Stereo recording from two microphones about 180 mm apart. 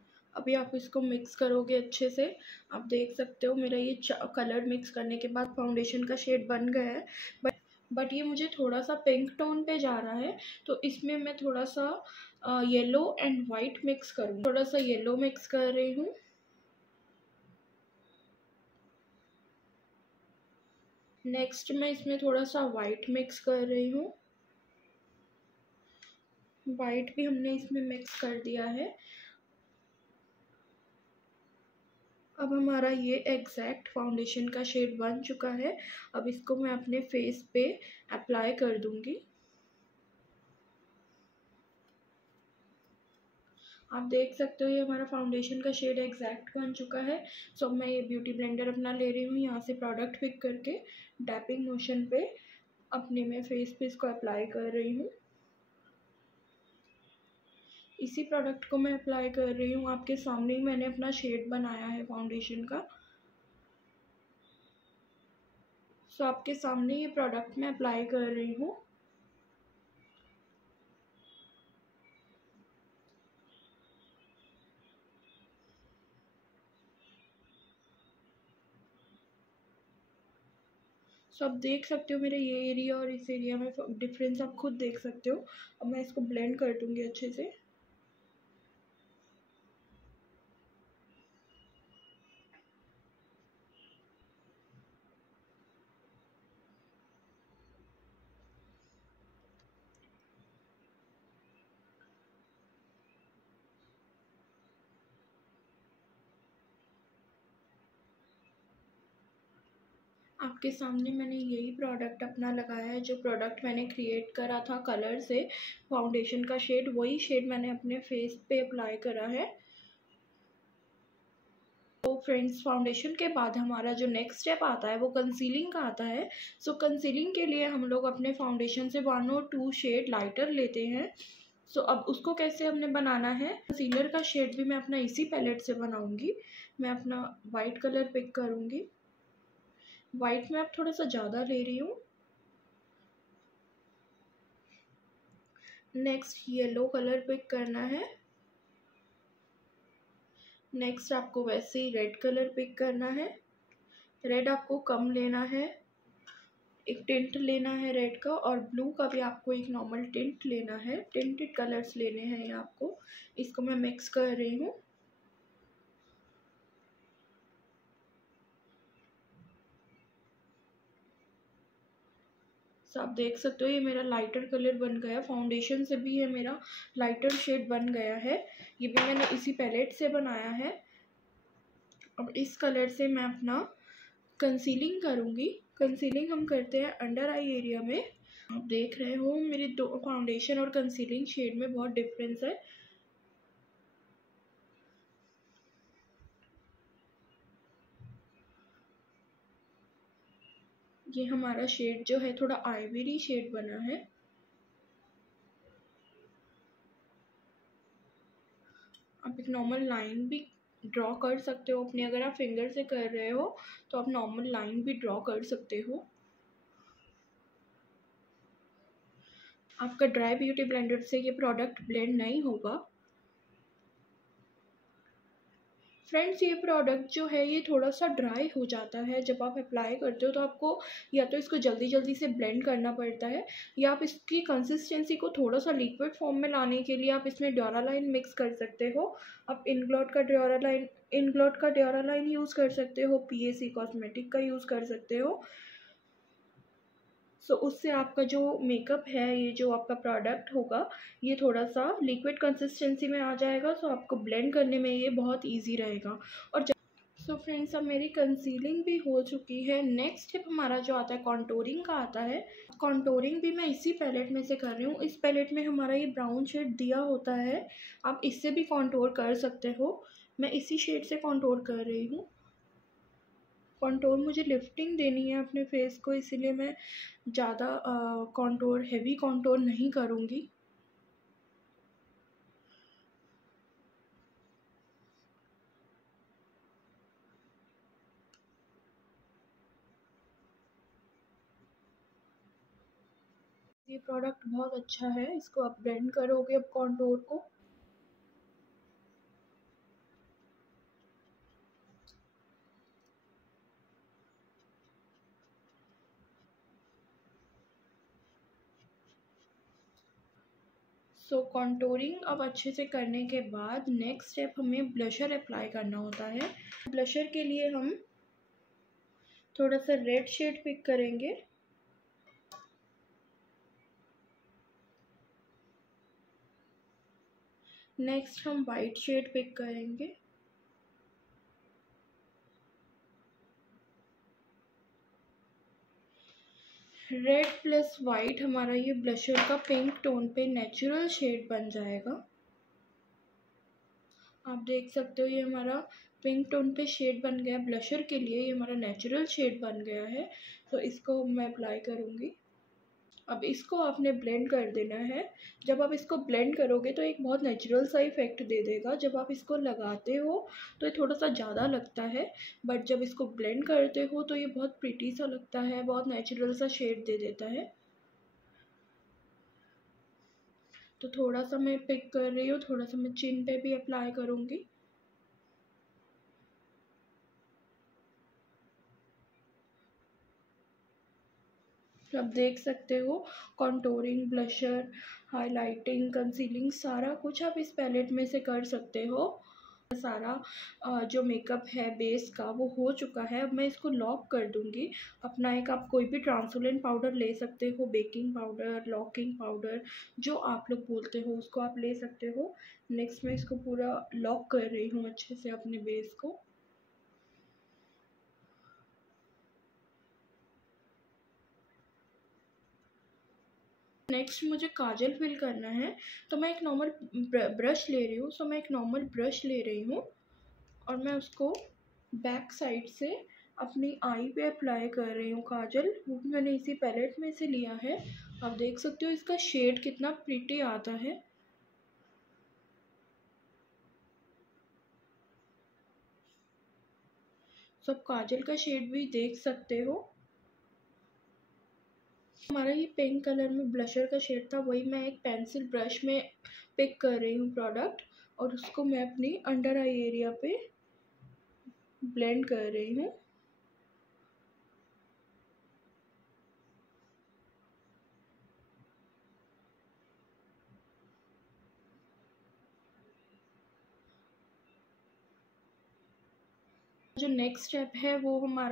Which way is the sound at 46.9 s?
20° left (ahead or behind).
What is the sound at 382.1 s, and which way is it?
Speech, 15° left (ahead or behind).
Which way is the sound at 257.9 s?
20° left (ahead or behind).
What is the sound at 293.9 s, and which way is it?
Speech, 15° left (ahead or behind).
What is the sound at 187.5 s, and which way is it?
A woman's voice, 15° left (ahead or behind).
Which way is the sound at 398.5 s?
10° left (ahead or behind).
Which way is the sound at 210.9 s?
20° left (ahead or behind).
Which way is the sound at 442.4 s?
20° left (ahead or behind).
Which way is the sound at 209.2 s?
20° left (ahead or behind).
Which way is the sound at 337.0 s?
20° left (ahead or behind).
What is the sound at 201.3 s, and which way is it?
A woman's voice, 20° left (ahead or behind).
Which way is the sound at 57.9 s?
20° left (ahead or behind).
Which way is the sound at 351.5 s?
20° left (ahead or behind).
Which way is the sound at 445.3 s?
20° left (ahead or behind).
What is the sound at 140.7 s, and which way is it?
Speech, 20° left (ahead or behind).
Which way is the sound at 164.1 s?
15° left (ahead or behind).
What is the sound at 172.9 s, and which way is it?
A woman's voice, 15° left (ahead or behind).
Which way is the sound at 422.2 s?
20° left (ahead or behind).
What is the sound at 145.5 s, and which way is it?
Speech, 15° left (ahead or behind).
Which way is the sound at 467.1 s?
20° left (ahead or behind).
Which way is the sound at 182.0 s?
15° left (ahead or behind).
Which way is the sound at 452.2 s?
15° left (ahead or behind).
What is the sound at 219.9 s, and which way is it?
Speech, 20° left (ahead or behind).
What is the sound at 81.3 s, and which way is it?
Speech, 20° left (ahead or behind).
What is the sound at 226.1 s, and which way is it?
A woman's voice, 20° left (ahead or behind).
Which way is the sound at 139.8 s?
20° left (ahead or behind).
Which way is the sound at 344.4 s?
25° left (ahead or behind).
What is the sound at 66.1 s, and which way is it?
A woman's voice, 20° left (ahead or behind).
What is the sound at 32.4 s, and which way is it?
Speech, 15° left (ahead or behind).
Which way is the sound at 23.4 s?
15° left (ahead or behind).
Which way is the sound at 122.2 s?
15° left (ahead or behind).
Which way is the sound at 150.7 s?
15° left (ahead or behind).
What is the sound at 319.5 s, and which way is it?
A woman's voice, 5° left (ahead or behind).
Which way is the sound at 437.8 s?
15° left (ahead or behind).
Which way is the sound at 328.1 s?
15° left (ahead or behind).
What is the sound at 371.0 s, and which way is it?
A woman's voice, 15° left (ahead or behind).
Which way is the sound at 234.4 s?
20° left (ahead or behind).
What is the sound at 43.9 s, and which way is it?
Speech, 20° left (ahead or behind).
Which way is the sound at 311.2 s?
15° left (ahead or behind).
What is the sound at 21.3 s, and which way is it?
Speech, 15° left (ahead or behind).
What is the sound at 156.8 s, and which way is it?
Speech, 10° left (ahead or behind).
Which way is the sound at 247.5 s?
15° left (ahead or behind).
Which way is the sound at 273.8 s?
20° left (ahead or behind).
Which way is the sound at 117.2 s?
10° left (ahead or behind).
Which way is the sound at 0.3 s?
15° left (ahead or behind).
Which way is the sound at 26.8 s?
10° left (ahead or behind).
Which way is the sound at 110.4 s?
20° left (ahead or behind).